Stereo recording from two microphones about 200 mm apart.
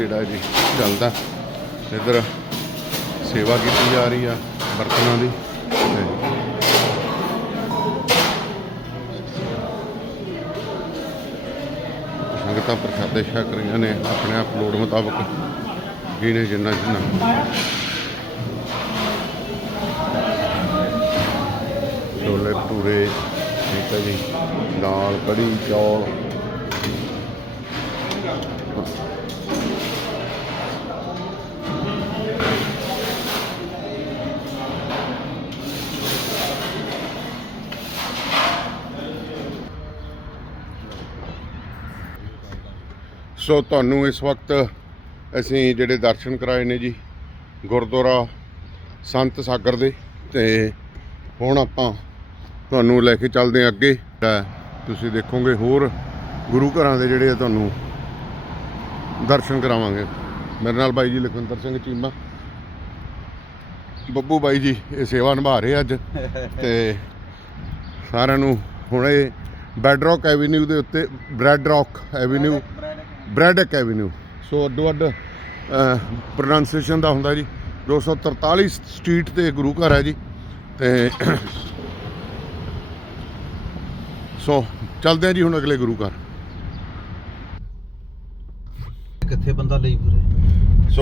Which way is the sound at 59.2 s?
10° right (ahead or behind).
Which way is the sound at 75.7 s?
20° right (ahead or behind).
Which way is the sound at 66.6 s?
5° right (ahead or behind).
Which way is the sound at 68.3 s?
10° right (ahead or behind).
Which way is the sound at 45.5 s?
5° right (ahead or behind).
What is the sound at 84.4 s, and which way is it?
Speech, centre (ahead or behind).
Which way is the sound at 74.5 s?
35° right (ahead or behind).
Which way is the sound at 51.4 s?
20° right (ahead or behind).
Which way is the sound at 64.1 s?
Centre (ahead or behind).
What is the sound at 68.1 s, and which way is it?
Speech, 10° right (ahead or behind).